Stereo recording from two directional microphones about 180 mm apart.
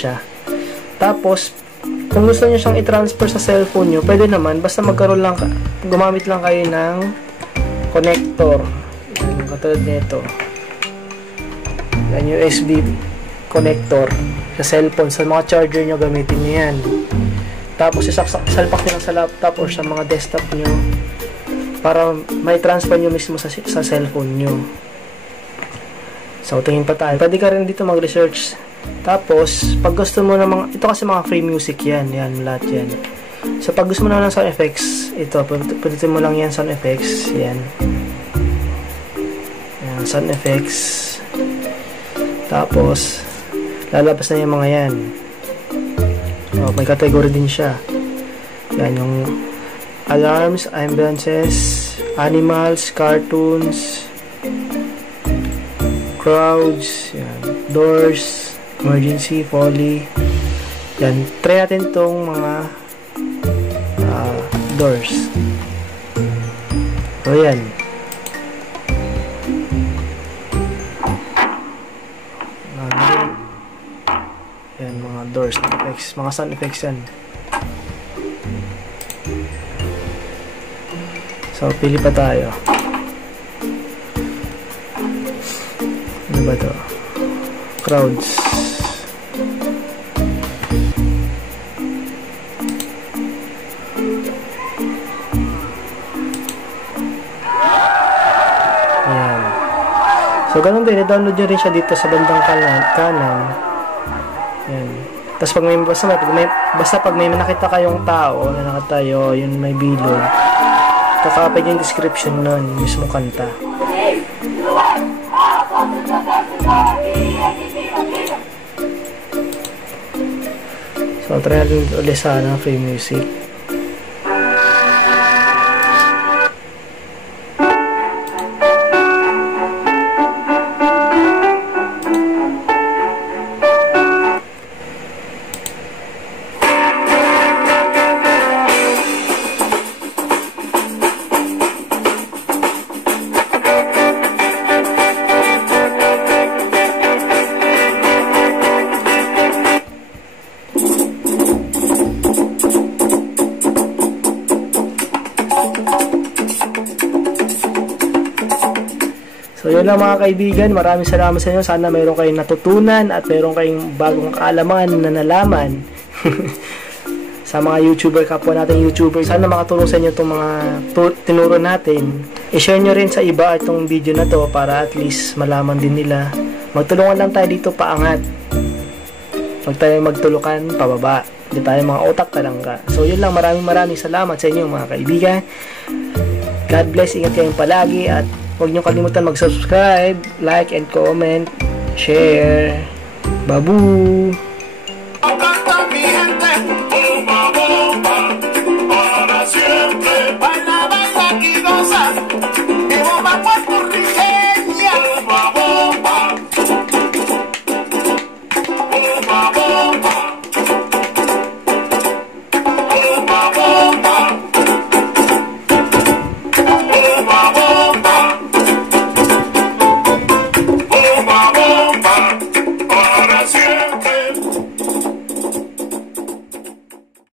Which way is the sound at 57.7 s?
5° left (ahead or behind).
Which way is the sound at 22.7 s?
5° left (ahead or behind).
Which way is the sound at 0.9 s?
5° right (ahead or behind).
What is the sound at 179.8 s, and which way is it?
Speech, centre (ahead or behind).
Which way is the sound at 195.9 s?
25° left (ahead or behind).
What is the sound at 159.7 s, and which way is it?
Speech, 5° left (ahead or behind).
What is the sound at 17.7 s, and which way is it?
Speech, centre (ahead or behind).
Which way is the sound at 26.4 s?
Centre (ahead or behind).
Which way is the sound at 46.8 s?
Centre (ahead or behind).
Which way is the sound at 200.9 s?
25° left (ahead or behind).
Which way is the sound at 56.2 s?
5° left (ahead or behind).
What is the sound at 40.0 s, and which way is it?
Speech, centre (ahead or behind).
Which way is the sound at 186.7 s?
Centre (ahead or behind).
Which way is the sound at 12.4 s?
Centre (ahead or behind).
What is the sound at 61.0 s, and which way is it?
Music, 5° left (ahead or behind).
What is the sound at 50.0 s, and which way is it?
Music, 5° left (ahead or behind).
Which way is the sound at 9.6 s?
Centre (ahead or behind).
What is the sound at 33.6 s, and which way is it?
Speech, centre (ahead or behind).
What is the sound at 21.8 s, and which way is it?
Speech, centre (ahead or behind).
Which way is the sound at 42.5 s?
Centre (ahead or behind).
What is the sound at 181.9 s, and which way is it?
Speech, 5° left (ahead or behind).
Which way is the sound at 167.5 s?
Centre (ahead or behind).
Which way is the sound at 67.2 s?
5° right (ahead or behind).